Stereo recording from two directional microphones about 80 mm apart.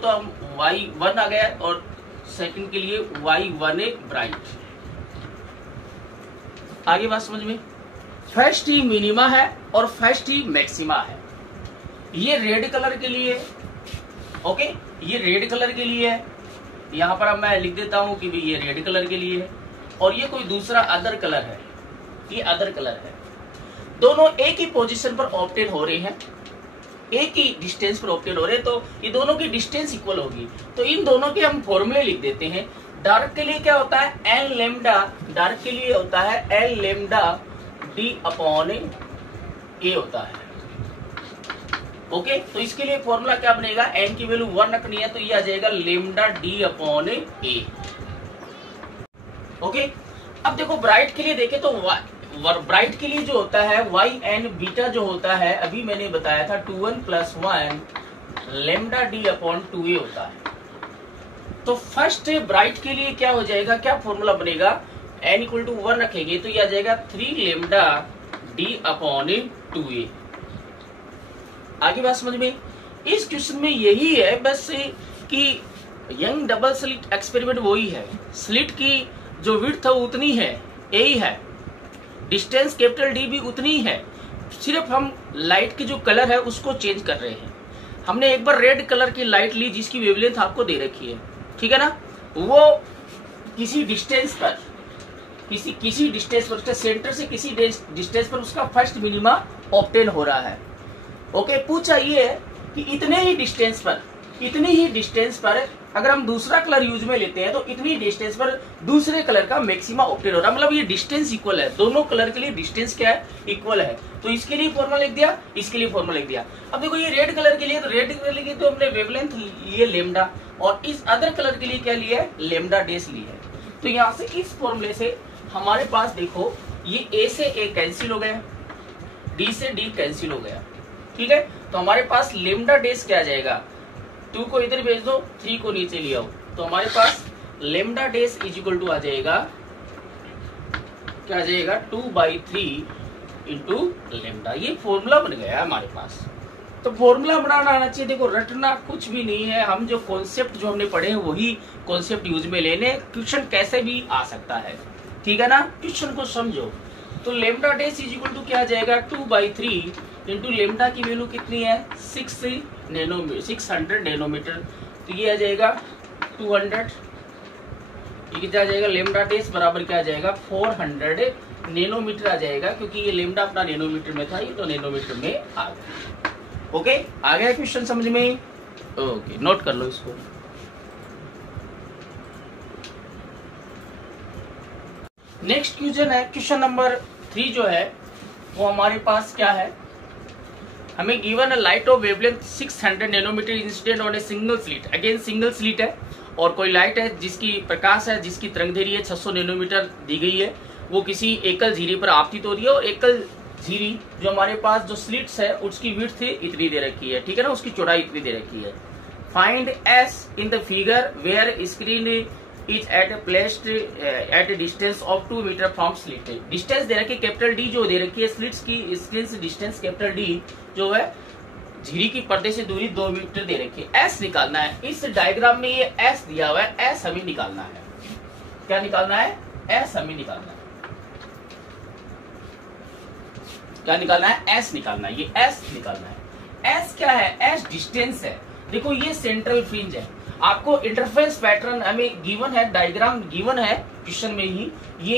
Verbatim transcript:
तो हम Y one आ गया और सेकंड के लिए वाई वन ए ब्राइट। आगे बात समझ में, फर्स्ट टी मिनिमा है और फर्स्ट टी मैक्सिमा है। ये रेड कलर के लिए, ओके, ये रेड कलर के लिए है। यहां पर अब मैं लिख देता हूं कि भाई ये रेड कलर के लिए है और ये कोई दूसरा अदर कलर है, ये अदर कलर है। दोनों एक ही पोजीशन पर ऑब्टेन हो रहे हैं, एक ही डिस्टेंस पर ऑब्टेन हो रहे हैं, तो ये दोनों की डिस्टेंस इक्वल होगी। तो इन दोनों के हम फॉर्मूले लिख देते हैं। डार्क के लिए क्या होता है, एन लेमडा, डार्क के लिए होता है एन लेमडा डी अपॉन ए होता है। ओके, तो इसके लिए फॉर्मूला क्या बनेगा, एन की वैल्यू वन रखनी है तो ये आ जाएगा लेमडा डी अपॉन ए। ओके, अब देखो ब्राइट के लिए देखें तो ब्राइट के लिए जो होता है वाई एन बीटा जो होता है, अभी मैंने बताया था to one plus one lambda D upon two ए होता है। तो फर्स्ट ब्राइट के लिए क्या हो जाएगा, क्या फॉर्मूला बनेगा, एन इक्वल टू वन रखेंगे तो ये आ जाएगा three lambda D upon two ए। आगे बात समझ में, इस क्वेश्चन में यही है बस कि यंग डबल स्लिट एक्सपेरिमेंट वही है, स्लिट की जो विड्थ है उतनी है, यही है, डिस्टेंस कैपिटल डी भी उतनी है, सिर्फ हम लाइट की जो कलर है उसको चेंज कर रहे हैं। हमने एक बार रेड कलर की लाइट ली जिसकी वेवलेंथ आपको दे रखी है, ठीक है ना, वो किसी डिस्टेंस पर किसी किसी डिस्टेंस पर उसके सेंटर से किसी डिस्टेंस पर उसका फर्स्ट मिनिमा ऑब्टेन हो रहा है। ओके, पूछा ये है कि इतने ही डिस्टेंस पर इतनी ही डिस्टेंस पर अगर हम दूसरा कलर यूज में लेते हैं तो इतनी डिस्टेंस पर दूसरे कलर का मैक्सिमा ऑब्टेन हो रहा है, मतलब ये डिस्टेंस इक्वल है, दोनों कलर के लिए डिस्टेंस क्या है, इक्वल है। तो इसके लिए फॉर्मूला लिख दिया, इसके लिए फॉर्मूला लिख दिया। अब देखो ये रेड कलर के लिए, तो रेड कलर के लिए तो हमने वेवलेंथ लिए लेमडा और इस अदर कलर के लिए क्या लिया है, लेमडा डेस ली है। तो यहाँ से इस फॉर्मूले से हमारे पास देखो ये ए से ए कैंसिल हो गया, डी से डी कैंसिल हो गया, ठीक है। तो हमारे पास लेमडा डेस क्या आ जाएगा, टू को इधर भेज दो, थ्री को नीचे ले आओ, तो हमारे पास lambda days is equal to आ जाएगा, क्या आ जाएगा, two by three into lambda. ये फॉर्मूला बन गया हमारे पास। तो फॉर्मूला बनाना आना चाहिए, देखो रटना कुछ भी नहीं है, हम जो कॉन्सेप्ट जो हमने पढ़े हैं वही कॉन्सेप्ट यूज में लेने, क्वेश्चन कैसे भी आ सकता है, ठीक है ना, क्वेश्चन को समझो। तो lambda days is equal to क्या आ जाएगा, two by three into lambda की वैल्यू कितनी है, six nanometre six hundred nanometre, तो ये आ जाएगा टू हंड्रेड, ये कितना आ जाएगा, लेमडा डेस बराबर क्या आ जाएगा, फोर हंड्रेड नैनोमीटर आ जाएगा, क्योंकि ये लेमडा अपना नैनोमीटर में था, ये तो नैनोमीटर में आ गया। ओके, आ गया क्वेश्चन समझ में, ओके नोट कर लो इसको। नेक्स्ट क्वेश्चन है, क्वेश्चन नंबर थ्री जो है वो हमारे पास क्या है, हमें given a light of wavelength six hundred nanometre incident on a single slit, again single slit है और कोई लाइट है जिसकी प्रकाश है जिसकी तरंगदैर्घ्य है छह सौ नैनोमीटर दी गई है, वो किसी एकल झिरी पर आपतित हो रही है और एकल झिरी जो हमारे पास जो स्लिट्स है उसकी विड्थ इतनी दे रखी है, ठीक है ना, उसकी चौड़ाई इतनी दे रखी है। Find S in the figure where screen is eight placed at A distance of to metre from slit. Distance दे रखी है कैपिटल डी जो दे रखी है स्लिट्स की, स्क्रीन से डिस्टेंस कैपिटल डी जो है झिरी की पर्दे से दूरी दो मीटर दे रखी है। एस निकालना है, इस डायग्राम में ये एस दिया हुआ है, एस हमें निकालना है, क्या निकालना है, एस हमें निकालना है, क्या निकालना है, एस निकालना है, ये एस निकालना है। एस क्या है, एस डिस्टेंस है। देखो ये सेंट्रल फ्रिंज है, आपको इंटरफेरेंस पैटर्न हमें गिवन है, डायग्राम गिवन है क्वेश्चन में ही, ये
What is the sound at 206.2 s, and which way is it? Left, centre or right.
A man's voice, left.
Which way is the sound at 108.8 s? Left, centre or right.
Left.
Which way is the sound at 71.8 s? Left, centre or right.
Right.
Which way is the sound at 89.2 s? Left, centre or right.
Centre.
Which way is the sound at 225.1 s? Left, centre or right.
Centre.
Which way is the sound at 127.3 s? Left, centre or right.
Right.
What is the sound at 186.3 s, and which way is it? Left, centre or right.
Speech, right.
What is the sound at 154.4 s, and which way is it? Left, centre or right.
Speech, right.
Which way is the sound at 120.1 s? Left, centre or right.
Centre.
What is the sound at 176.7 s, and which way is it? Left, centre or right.
Speech, right.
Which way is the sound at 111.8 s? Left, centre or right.
Centre.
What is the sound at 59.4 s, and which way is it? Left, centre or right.
Speech, left.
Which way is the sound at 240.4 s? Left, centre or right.
Centre.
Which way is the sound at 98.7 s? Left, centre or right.
Left.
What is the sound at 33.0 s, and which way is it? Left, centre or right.
A woman's voice, right.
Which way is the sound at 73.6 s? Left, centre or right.
Right.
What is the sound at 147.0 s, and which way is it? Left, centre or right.
A man's voice, right.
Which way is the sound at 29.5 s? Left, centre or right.
Right.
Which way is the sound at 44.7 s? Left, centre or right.
Right.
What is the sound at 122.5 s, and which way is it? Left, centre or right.
Speech, right.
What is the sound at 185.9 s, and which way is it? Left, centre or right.
A woman's voice, right.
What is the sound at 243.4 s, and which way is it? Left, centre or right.
Speech, centre.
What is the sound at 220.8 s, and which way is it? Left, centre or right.
Speech, centre.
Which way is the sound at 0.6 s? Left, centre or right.
Right.